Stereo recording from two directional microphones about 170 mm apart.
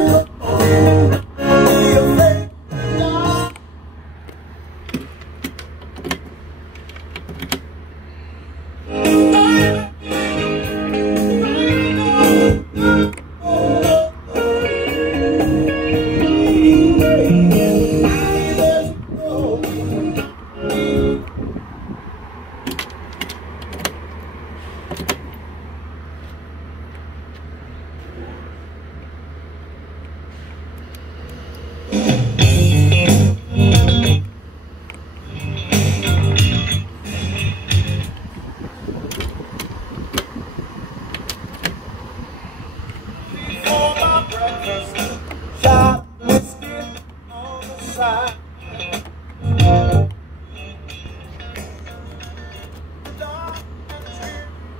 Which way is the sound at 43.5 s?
50° right (ahead or behind).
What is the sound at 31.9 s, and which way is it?
Music, 50° right (ahead or behind).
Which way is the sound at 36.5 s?
55° right (ahead or behind).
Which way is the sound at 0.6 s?
75° right (ahead or behind).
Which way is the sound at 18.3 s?
50° right (ahead or behind).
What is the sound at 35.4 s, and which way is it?
Music, 50° right (ahead or behind).